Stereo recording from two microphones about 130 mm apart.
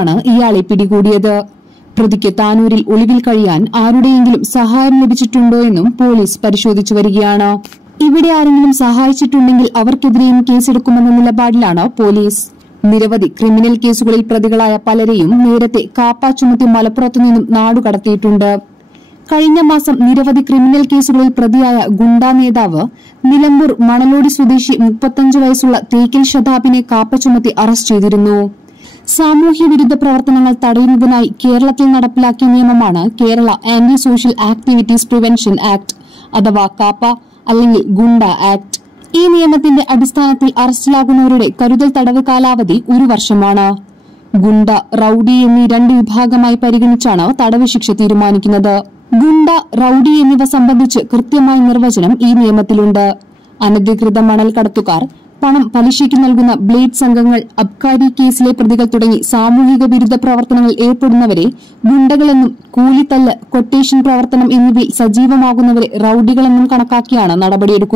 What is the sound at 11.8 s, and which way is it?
Speech, 25° right (ahead or behind).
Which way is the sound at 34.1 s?
35° right (ahead or behind).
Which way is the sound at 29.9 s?
30° right (ahead or behind).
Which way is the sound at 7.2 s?
35° right (ahead or behind).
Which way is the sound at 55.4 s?
45° right (ahead or behind).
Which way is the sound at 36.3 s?
45° right (ahead or behind).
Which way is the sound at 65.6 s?
35° right (ahead or behind).